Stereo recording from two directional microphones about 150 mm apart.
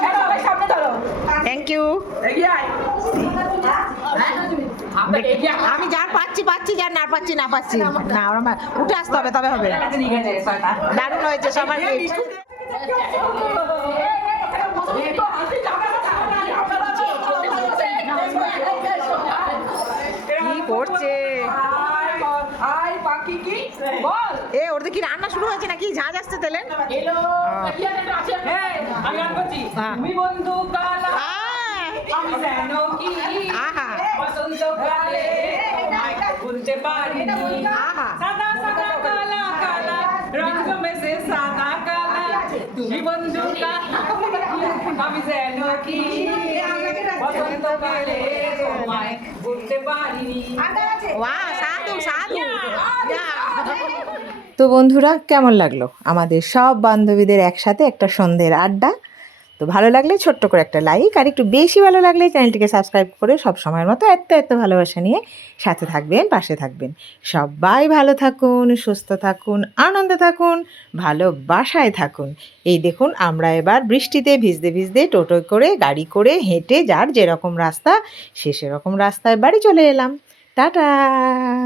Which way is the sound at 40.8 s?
10° right (ahead or behind).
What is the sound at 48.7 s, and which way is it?
A woman's voice, 5° left (ahead or behind).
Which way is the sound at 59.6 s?
15° right (ahead or behind).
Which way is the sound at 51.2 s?
Centre (ahead or behind).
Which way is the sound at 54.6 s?
30° right (ahead or behind).